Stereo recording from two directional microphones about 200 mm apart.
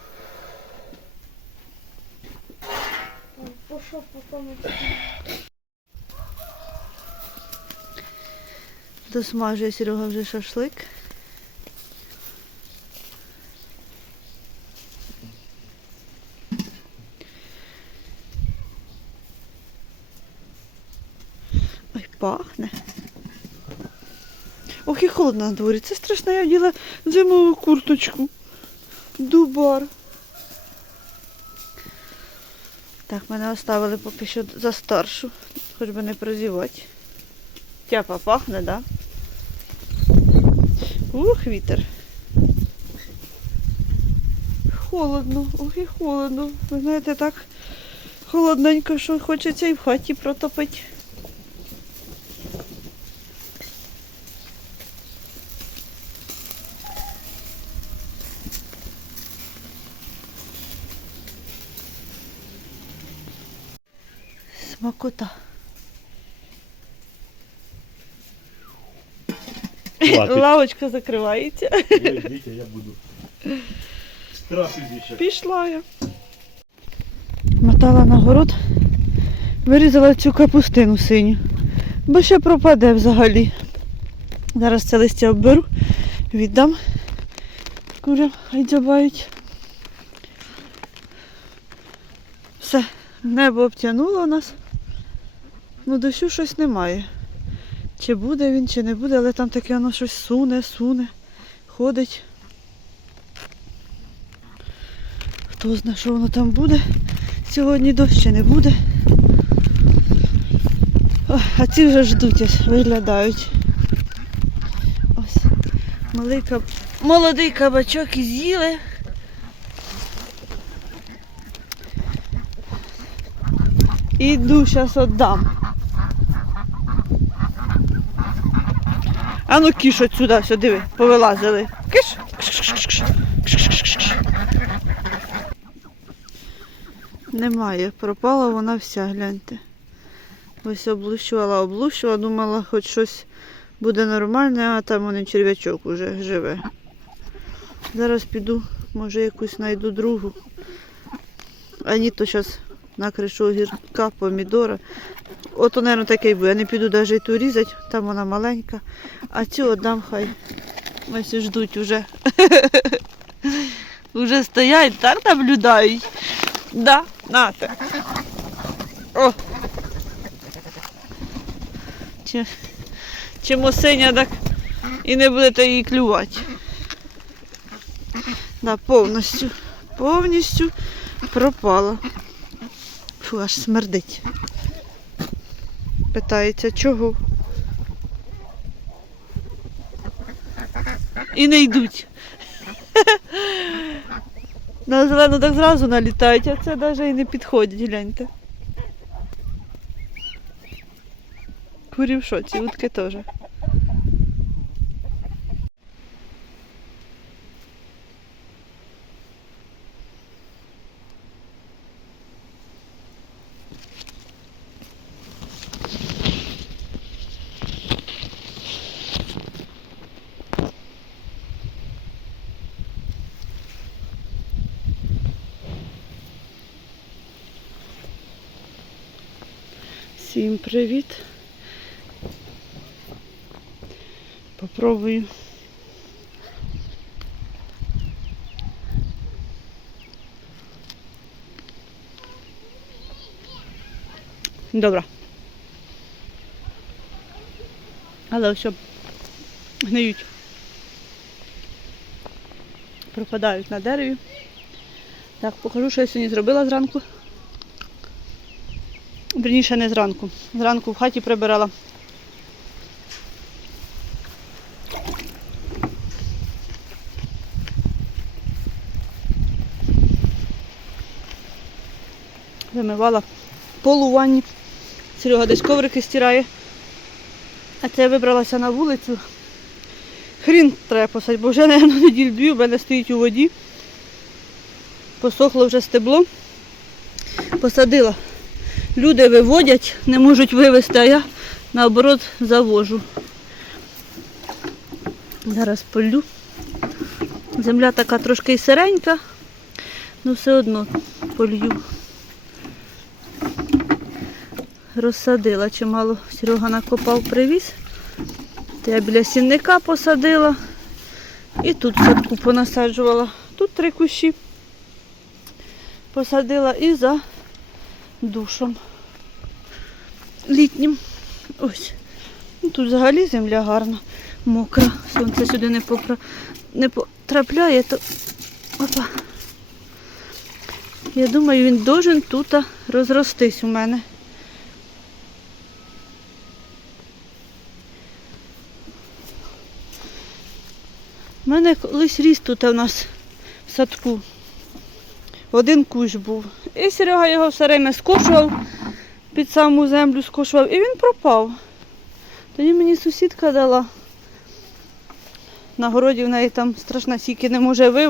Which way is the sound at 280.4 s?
5° right (ahead or behind).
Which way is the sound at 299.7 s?
10° right (ahead or behind).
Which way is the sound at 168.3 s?
Centre (ahead or behind).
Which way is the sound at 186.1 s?
15° right (ahead or behind).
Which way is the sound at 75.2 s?
5° right (ahead or behind).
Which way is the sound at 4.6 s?
60° right (ahead or behind).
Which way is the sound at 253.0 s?
5° right (ahead or behind).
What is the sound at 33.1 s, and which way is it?
Speech, centre (ahead or behind).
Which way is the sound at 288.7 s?
10° right (ahead or behind).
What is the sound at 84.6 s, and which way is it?
Speech, 15° right (ahead or behind).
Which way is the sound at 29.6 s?
15° right (ahead or behind).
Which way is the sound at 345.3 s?
15° right (ahead or behind).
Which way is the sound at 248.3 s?
5° right (ahead or behind).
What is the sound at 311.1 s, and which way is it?
Speech, 15° right (ahead or behind).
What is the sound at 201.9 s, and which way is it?
Speech, 5° right (ahead or behind).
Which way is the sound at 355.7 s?
10° right (ahead or behind).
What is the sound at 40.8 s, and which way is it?
Speech, centre (ahead or behind).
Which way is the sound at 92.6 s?
10° right (ahead or behind).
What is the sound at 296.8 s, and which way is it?
Rowboat, 30° right (ahead or behind).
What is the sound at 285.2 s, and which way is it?
Speech, 15° right (ahead or behind).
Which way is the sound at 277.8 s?
5° right (ahead or behind).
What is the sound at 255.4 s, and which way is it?
Speech, 15° right (ahead or behind).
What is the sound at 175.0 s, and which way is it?
Speech, 15° right (ahead or behind).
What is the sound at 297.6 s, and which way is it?
Speech, 10° right (ahead or behind).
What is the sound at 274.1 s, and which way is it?
Speech, 15° right (ahead or behind).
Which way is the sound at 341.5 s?
15° right (ahead or behind).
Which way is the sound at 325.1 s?
30° right (ahead or behind).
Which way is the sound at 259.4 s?
15° right (ahead or behind).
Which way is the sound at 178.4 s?
20° right (ahead or behind).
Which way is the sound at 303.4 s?
20° right (ahead or behind).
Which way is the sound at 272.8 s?
5° right (ahead or behind).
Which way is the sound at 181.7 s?
25° right (ahead or behind).